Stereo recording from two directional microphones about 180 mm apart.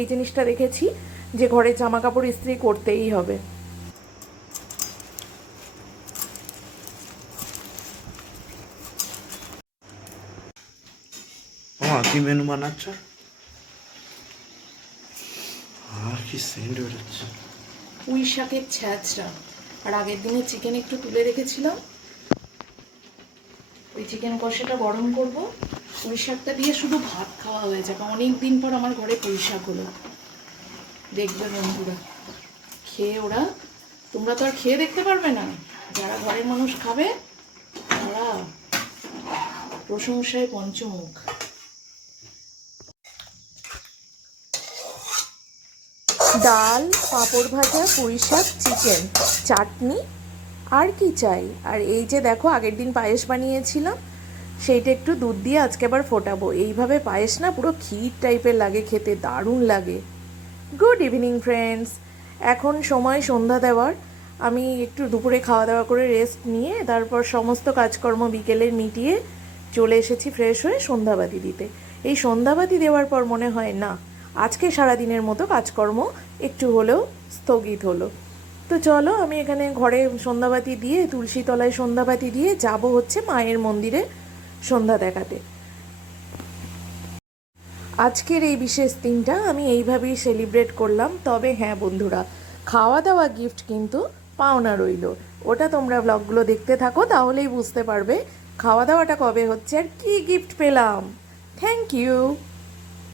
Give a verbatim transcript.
এই জিনিসটা দেখেছি যে ঘরে জামা কাপড় ইস্ত্রি করতেই হবে। কি মেনু বানাচ্ছ? কি সেন্ট বেরোচ্ছে। পুঁই শাকের ছ্যাঁচড়া, আর আগের দিনে চিকেন একটু তুলে রেখেছিলাম, ওই চিকেন কষাটা গরম করব। পুঁই শাকটা দিয়ে শুধু ভাত খাওয়া হয়ে যাবে। অনেক দিন পর আমার ঘরে পুঁই শাক হলো। দেখবে বন্ধুরা, খেয়ে ওরা, তোমরা তো আর খেয়ে দেখতে পারবে না, যারা ঘরের মানুষ খাবে তারা প্রশংসায় পঞ্চমুখ। ডাল, পাঁপড় ভাজা, পুঁই শাক, চিকেন, চাটনি, আর কি চাই। আর এই যে দেখো আগের দিন পায়েস বানিয়েছিলাম, সেইটা একটু দুধ দিয়ে আজকে আবার ফোটাবো। এইভাবে পায়েস না পুরো ক্ষীর টাইপের লাগে খেতে, দারুণ লাগে। গুড ইভিনিং ফ্রেন্ডস, এখন সময় সন্ধ্যা দেওয়ার। আমি একটু দুপুরে খাওয়া দাওয়া করে রেস্ট নিয়ে তারপর সমস্ত কাজকর্ম বিকেলের মিটিয়ে চলে এসেছি ফ্রেশ হয়ে সন্ধ্যাবাতি দিতে। এই সন্ধ্যাবাতি দেওয়ার পর মনে হয় না আজকে সারাদিনের মতো কাজকর্ম একটু হলেও স্থগিত হলো। তো চলো আমি এখানে ঘরে সন্ধ্যাবাতি দিয়ে, তুলসী তলায় সন্ধ্যাবাতি দিয়ে যাব হচ্ছে মায়ের মন্দিরে সন্ধ্যা দেখাতে। আজকের এই বিশেষ দিনটা আমি এইভাবেই সেলিব্রেট করলাম। তবে হ্যাঁ বন্ধুরা, খাওয়া দাওয়া গিফট কিন্তু পাওনা রইল। ওটা তোমরা ব্লগগুলো দেখতে থাকো, তাহলেই বুঝতে পারবে খাওয়া দাওয়াটা কবে হচ্ছে আর কি গিফট পেলাম। Thank you.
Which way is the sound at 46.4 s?
15° right (ahead or behind).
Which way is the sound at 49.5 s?
20° right (ahead or behind).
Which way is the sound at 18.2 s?
55° right (ahead or behind).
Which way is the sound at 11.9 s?
Centre (ahead or behind).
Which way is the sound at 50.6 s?
20° right (ahead or behind).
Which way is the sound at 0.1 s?
10° right (ahead or behind).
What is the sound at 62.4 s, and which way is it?
A woman's voice, 15° right (ahead or behind).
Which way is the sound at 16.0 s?
10° left (ahead or behind).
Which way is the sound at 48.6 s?
Centre (ahead or behind).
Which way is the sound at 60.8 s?
10° right (ahead or behind).